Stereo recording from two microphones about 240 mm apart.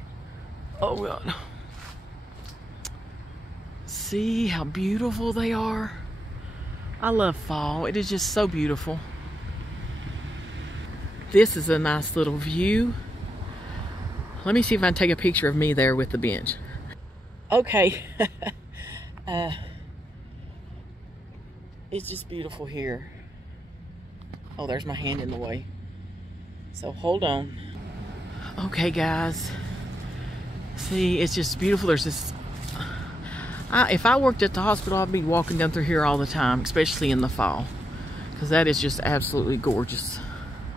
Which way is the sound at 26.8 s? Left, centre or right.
Right.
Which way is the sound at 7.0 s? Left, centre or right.
Centre.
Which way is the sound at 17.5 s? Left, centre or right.
Centre.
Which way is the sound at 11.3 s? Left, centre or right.
Centre.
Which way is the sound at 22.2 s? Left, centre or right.
Right.